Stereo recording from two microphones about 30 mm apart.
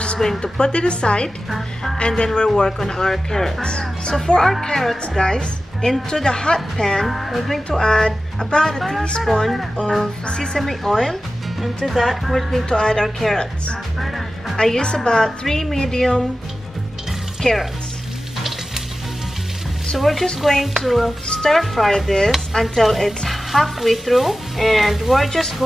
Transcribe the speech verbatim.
Just going to put it aside, and then we'll work on our carrots. So for our carrots, guys, into the hot pan, we're going to add about a teaspoon of sesame oil. Into that, we're going to add our carrots. I use about three medium carrots. So we're just going to stir fry this until it's halfway through, and we're just going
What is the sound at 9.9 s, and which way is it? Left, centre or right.
Speech, left.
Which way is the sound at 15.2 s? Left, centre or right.
Centre.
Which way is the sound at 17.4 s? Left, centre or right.
Left.